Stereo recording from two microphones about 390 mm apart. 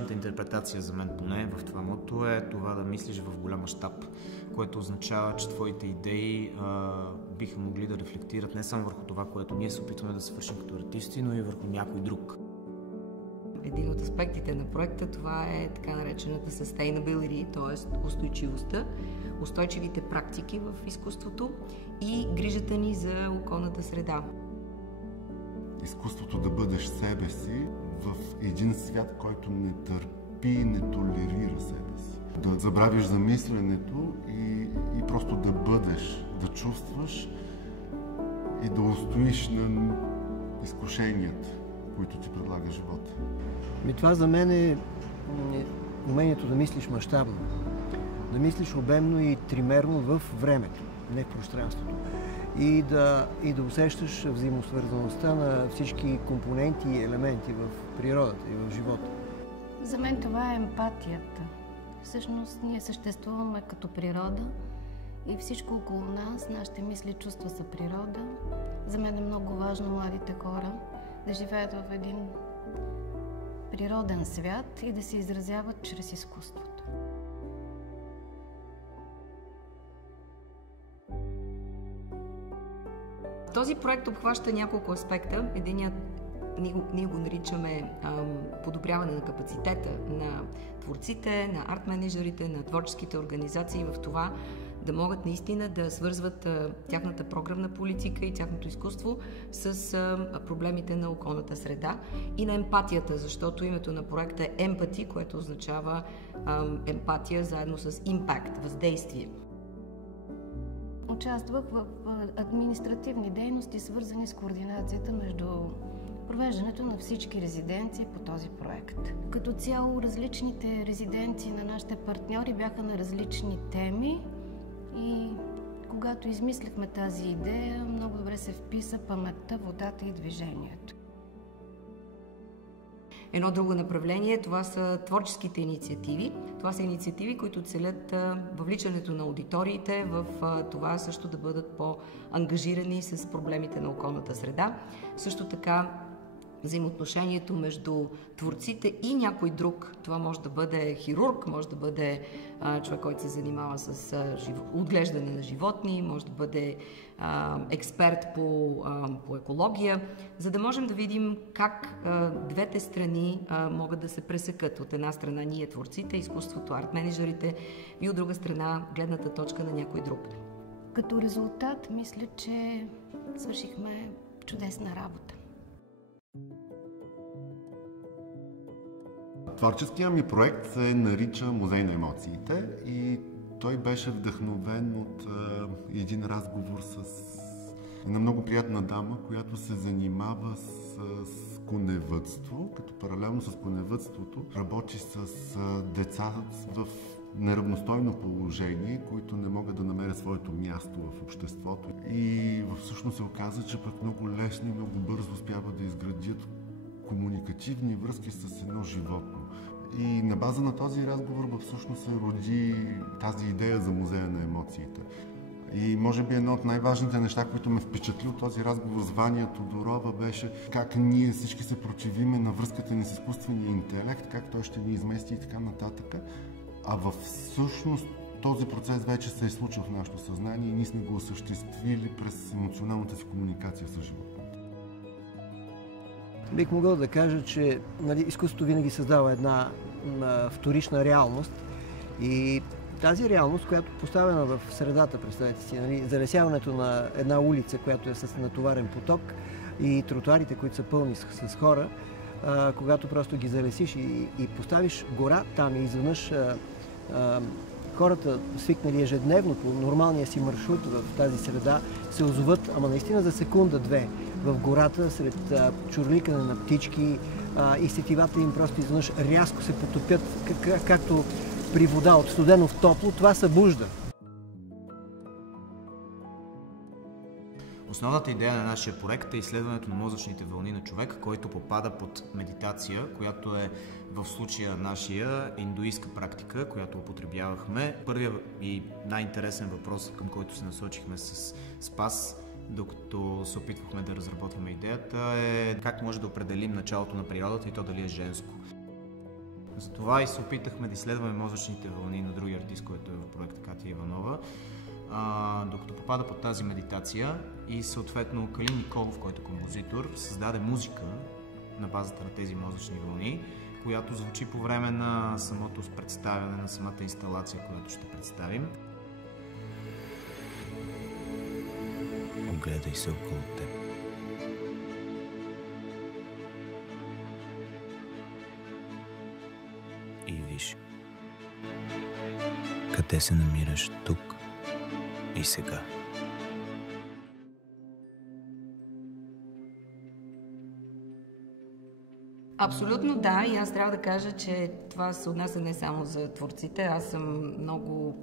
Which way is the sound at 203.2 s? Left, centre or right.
Left.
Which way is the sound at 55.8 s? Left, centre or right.
Left.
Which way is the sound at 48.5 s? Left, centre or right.
Left.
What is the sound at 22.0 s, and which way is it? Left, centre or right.
Speech, left.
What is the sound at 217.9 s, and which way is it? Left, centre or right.
A man's voice, left.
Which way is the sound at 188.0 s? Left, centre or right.
Left.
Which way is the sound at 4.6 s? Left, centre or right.
Left.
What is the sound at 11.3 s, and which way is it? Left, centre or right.
Speech, left.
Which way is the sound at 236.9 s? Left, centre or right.
Left.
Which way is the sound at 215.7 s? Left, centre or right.
Left.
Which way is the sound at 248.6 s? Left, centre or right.
Left.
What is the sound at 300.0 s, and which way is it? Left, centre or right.
Speech, left.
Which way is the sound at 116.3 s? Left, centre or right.
Left.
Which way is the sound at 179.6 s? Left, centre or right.
Left.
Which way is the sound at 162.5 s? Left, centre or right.
Left.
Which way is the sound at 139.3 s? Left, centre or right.
Left.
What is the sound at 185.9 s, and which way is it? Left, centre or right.
Speech, left.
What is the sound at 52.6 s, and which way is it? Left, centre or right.
Speech, left.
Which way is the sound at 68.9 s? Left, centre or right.
Left.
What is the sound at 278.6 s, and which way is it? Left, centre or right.
Speech, left.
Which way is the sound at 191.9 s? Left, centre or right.
Left.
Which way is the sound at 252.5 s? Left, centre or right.
Left.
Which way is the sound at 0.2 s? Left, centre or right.
Left.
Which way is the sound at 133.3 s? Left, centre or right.
Left.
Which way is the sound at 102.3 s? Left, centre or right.
Left.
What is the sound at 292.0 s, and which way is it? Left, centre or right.
Speech, left.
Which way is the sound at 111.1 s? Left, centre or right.
Left.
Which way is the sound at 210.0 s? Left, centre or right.
Left.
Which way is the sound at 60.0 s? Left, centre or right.
Left.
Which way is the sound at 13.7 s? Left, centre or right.
Left.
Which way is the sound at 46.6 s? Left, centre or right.
Left.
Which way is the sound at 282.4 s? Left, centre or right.
Left.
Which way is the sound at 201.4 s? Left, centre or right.
Left.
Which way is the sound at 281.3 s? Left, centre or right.
Left.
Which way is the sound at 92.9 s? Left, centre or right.
Left.